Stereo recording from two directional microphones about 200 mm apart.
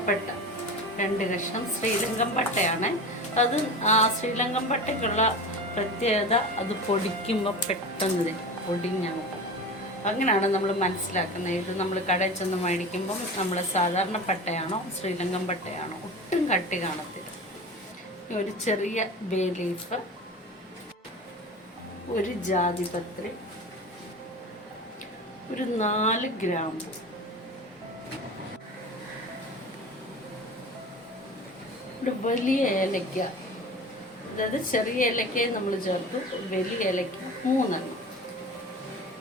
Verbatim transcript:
പട്ട, രണ്ട് കഷ്ണം ശ്രീലങ്കൻ പട്ടയാണ്. അത് ശ്രീലങ്കൻ പട്ടയ്ക്കുള്ള പ്രത്യേകത അത് പൊടിക്കുമ്പോൾ പെട്ടെന്ന് പൊടിഞ്ഞാകും. അങ്ങനെയാണ് നമ്മൾ മനസ്സിലാക്കുന്നത്. ഇത് നമ്മൾ കടയിൽ ചെന്ന് മേടിക്കുമ്പം നമ്മൾ സാധാരണ പട്ടയാണോ ശ്രീലങ്കൻ പട്ടയാണോ ഒട്ടും കട്ടി കാണത്തില്ല. ഒരു ചെറിയ ബേ ലീഫ്, ഒരു ജാതിപത്രി, ഒരു നാല് ഗ്രാമ്പു, ഒരു വലിയ ഏലക്ക, അതായത് ചെറിയ ഏലക്കയെ നമ്മൾ ചേർത്തു, വലിയ ഏലക്ക മൂന്നെണ്ണം,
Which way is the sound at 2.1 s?
35° left (ahead or behind).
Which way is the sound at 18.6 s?
35° left (ahead or behind).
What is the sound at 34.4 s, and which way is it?
A woman's voice, 40° left (ahead or behind).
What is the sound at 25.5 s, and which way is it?
A woman's voice, 35° left (ahead or behind).